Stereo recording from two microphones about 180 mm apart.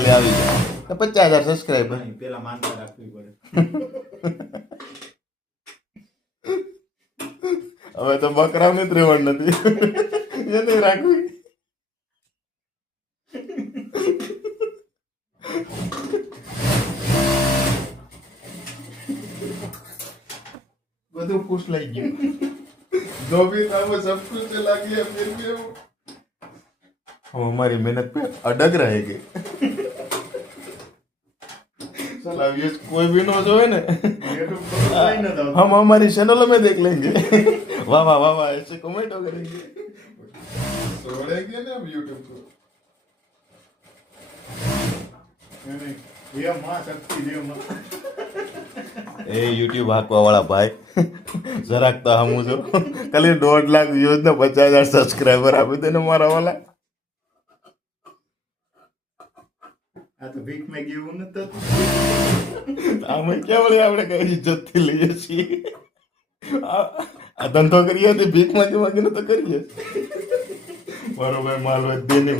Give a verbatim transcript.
આવી જાય પચાસ હજાર સબસ્ક્રાઈબર પેલા માનતા રાખવી પડે હવે તો બકરાને જ રેવડ નથી એને રાખવી બધું ખુશ લઈ ગયું दो भी था वो सब कुछ चला गया फिर भी वो हमारी मेहनत पे अडग रहेगी चला ये कोई भी ना जो है ना हम हमारी चैनलों में देख लेंगे वाह वाह वाह वाह ऐसे कमेंट करेंगे छोड़ेंगे ना हम यूट्यूब को नहीं ये मां शक्ति दे मां ए यूट्यूब हाकवा वाला भाई જરાક તો હમું જો ખાલી દોઢ લાખ વ્યુઝ ને પચાસ હજાર સબસ્ક્રાઈબર આપી દે ને મારા વાલા આ તો ભીખ માં ગયું ને તો આમે કેવળ આપણે કઈ ઇજ્જત થી લઈએ છીએ આ ધંધો કરીએ તો ભીખ માંથી માંગીને તો કરીએ બરોબર માલ વધે ને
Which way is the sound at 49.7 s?
35° left (ahead or behind).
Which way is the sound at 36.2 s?
25° left (ahead or behind).